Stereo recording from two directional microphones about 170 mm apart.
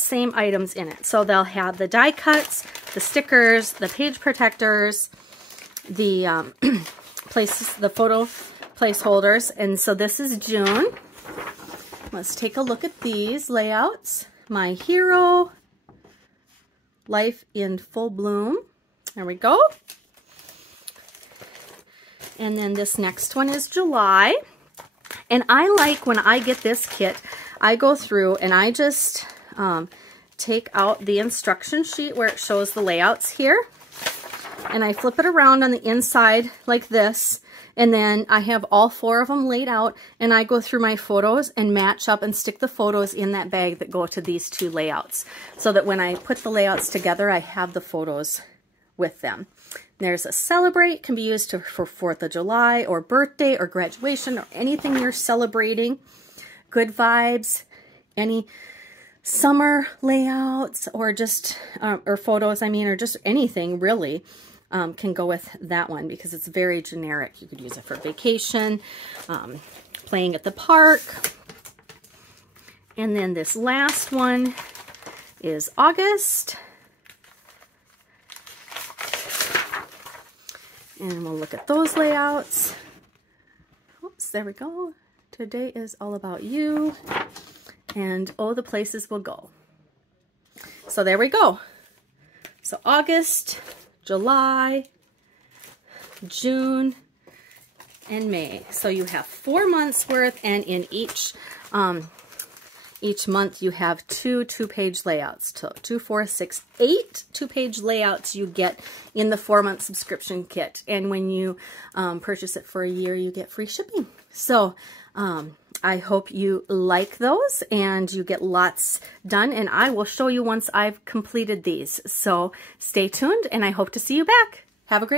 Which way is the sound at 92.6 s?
45° right (ahead or behind).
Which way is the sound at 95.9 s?
35° right (ahead or behind).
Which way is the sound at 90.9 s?
20° right (ahead or behind).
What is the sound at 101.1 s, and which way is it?
Speech, 30° right (ahead or behind).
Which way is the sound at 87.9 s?
15° right (ahead or behind).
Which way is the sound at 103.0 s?
25° right (ahead or behind).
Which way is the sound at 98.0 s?
70° right (ahead or behind).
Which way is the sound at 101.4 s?
15° right (ahead or behind).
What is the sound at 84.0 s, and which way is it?
A woman's voice, 20° right (ahead or behind).